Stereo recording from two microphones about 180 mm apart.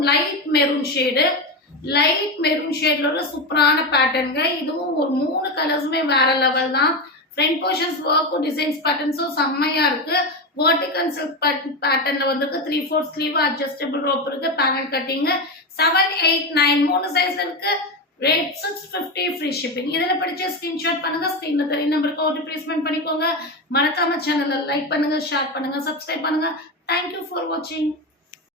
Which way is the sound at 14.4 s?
60° left (ahead or behind).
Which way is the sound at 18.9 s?
65° left (ahead or behind).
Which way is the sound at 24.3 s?
70° left (ahead or behind).